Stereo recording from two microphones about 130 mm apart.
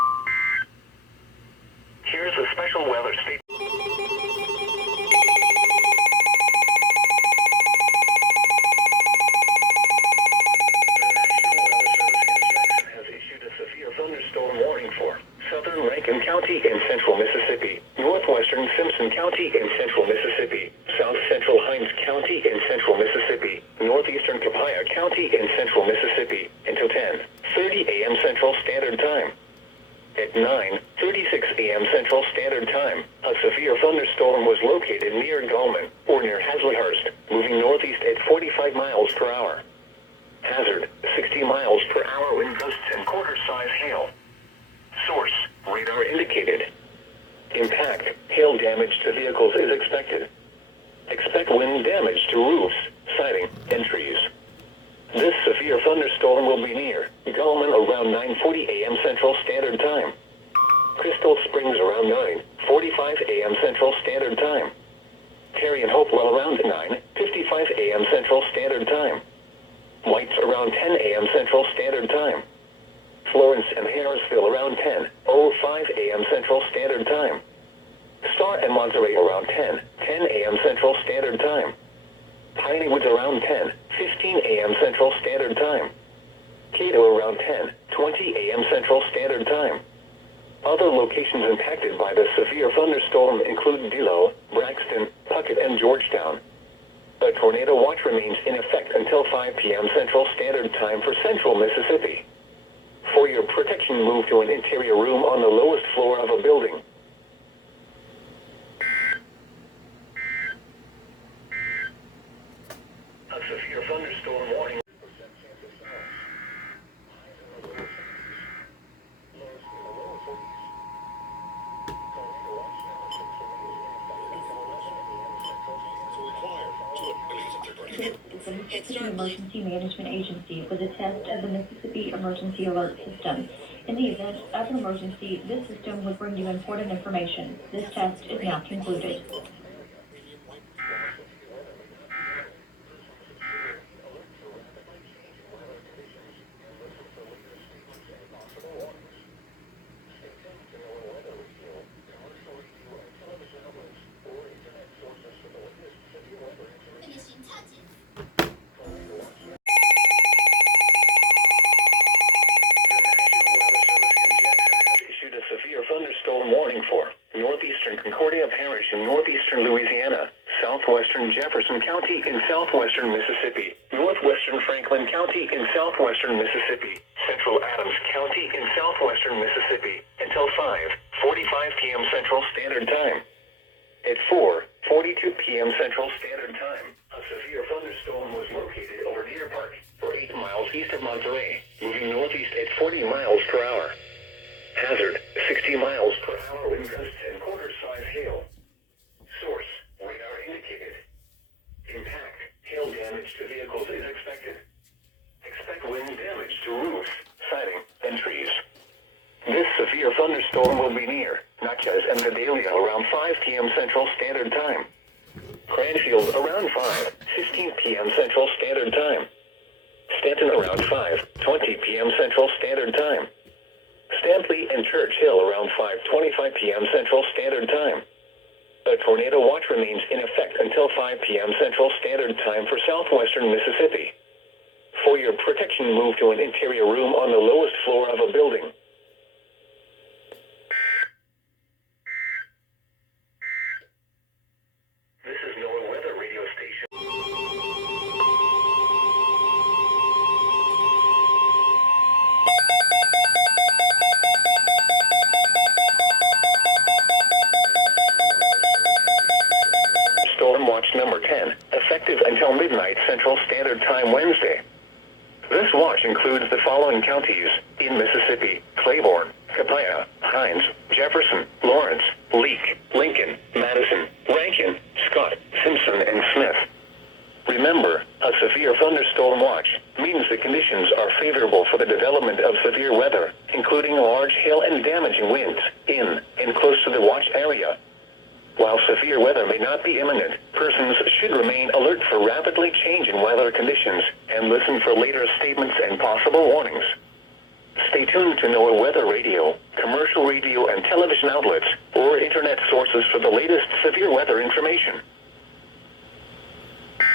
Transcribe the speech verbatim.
Here's a special weather state. Thunderstorm warning for southern Rankin County and central Mississippi, northwestern Simpson County and central Mississippi, south central Hinds County and central Mississippi, northeastern Copiah County and central Mississippi until ten thirty a m Central Standard Time. At nine thirty-six a m Central Standard Time, a severe thunderstorm was located near Gallman, or near Hazlehurst, moving northeast at forty-five miles per hour. Hazard, sixty miles per hour wind gusts and quarter-size hail. Source, radar indicated. Impact, hail damage to vehicles is expected. Expect wind damage to roofs, siding, and trees. This severe thunderstorm will be near Gallman around nine forty a m Central Standard Time. Crystal Springs around nine forty-five a m Central Standard Time. Terry and Hopewell around nine fifty-five a m Central Standard Time. Whites around ten a m Central Standard Time. Florence and Harrisville around ten oh five a m Central Standard Time. Star and Monterey around ten ten a m Central Standard Time. Piney Woods around ten fifteen a m Central Standard Time. Cato around ten twenty a m Central Standard Time. Other locations impacted by the severe thunderstorm include Delo, Braxton, Puckett, and Georgetown. A tornado watch remains in effect until five p m Central Standard Time for central Mississippi. For your protection, move to an interior room on the lowest floor of a building. A severe thunderstorm warning. It's an emergency management agency with a test of the Mississippi Emergency Alert System. In the event of an emergency, this system would bring you important information. This test is now concluded. Thunderstorm warning for northeastern Concordia Parish in northeastern Louisiana, southwestern Jefferson County in southwestern Mississippi, northwestern Franklin County in southwestern Mississippi, central Adams County in southwestern Mississippi, until five forty-five p m Central Standard Time. At four forty-two p m Central Standard Time, a severe thunderstorm was located over Deer Park, for eight miles east of Monterey, moving northeast at forty miles per hour. Hazard, sixty miles per hour wind gusts and quarter-size hail. Source, radar indicated. Impact, hail damage to vehicles is expected. Expect wind damage to roofs, siding, and trees. This severe thunderstorm will be near Natchez and Vidalia around five p m Central Standard Time. Cranfield around five fifteen p m Central Standard Time. Stanton around five twenty p m Central Standard Time. Stampley and Church Hill around five twenty-five p m Central Standard Time. A tornado watch remains in effect until five p m Central Standard Time for southwestern Mississippi. For your protection, move to an interior room on the lowest floor of a building. This is NOAA Weather Radio Station. Storm Watch number ten, effective until midnight Central Standard Time Wednesday. This watch includes the following counties in Mississippi: Claiborne, Copiah, Hinds, Jefferson, Lawrence, Leake, Lincoln, Madison, Rankin, Scott, Simpson, and Smith. Remember, a severe thunderstorm watch means the conditions are favorable for the development of severe weather, including large hail and damaging winds in and close to the watch area. While severe weather may not be imminent, persons should remain alert for rapidly changing weather conditions and listen for later statements and possible warnings. Stay tuned to NOAA Weather Radio, commercial radio and television outlets, or internet sources for the latest severe weather information.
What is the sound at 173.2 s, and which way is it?
Speech, 65° right (ahead or behind).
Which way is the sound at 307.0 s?
35° left (ahead or behind).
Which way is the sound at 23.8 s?
25° left (ahead or behind).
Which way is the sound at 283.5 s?
35° left (ahead or behind).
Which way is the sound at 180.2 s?
10° left (ahead or behind).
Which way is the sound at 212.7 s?
30° left (ahead or behind).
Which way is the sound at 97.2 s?
35° left (ahead or behind).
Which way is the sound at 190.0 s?
40° right (ahead or behind).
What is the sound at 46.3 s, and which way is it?
Speech, 65° left (ahead or behind).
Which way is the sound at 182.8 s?
50° left (ahead or behind).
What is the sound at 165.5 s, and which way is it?
Speech, 40° left (ahead or behind).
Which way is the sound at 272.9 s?
45° right (ahead or behind).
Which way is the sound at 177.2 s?
10° left (ahead or behind).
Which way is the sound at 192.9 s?
25° right (ahead or behind).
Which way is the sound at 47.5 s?
35° left (ahead or behind).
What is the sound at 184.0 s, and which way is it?
Speech, 30° left (ahead or behind).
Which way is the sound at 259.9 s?
35° left (ahead or behind).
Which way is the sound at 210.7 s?
20° left (ahead or behind).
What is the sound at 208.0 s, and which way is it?
Radio, 15° left (ahead or behind).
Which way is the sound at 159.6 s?
40° left (ahead or behind).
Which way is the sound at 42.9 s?
20° left (ahead or behind).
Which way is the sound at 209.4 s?
35° left (ahead or behind).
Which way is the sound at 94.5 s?
30° left (ahead or behind).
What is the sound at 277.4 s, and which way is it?
Speech, 35° left (ahead or behind).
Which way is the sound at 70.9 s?
35° left (ahead or behind).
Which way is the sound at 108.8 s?
30° left (ahead or behind).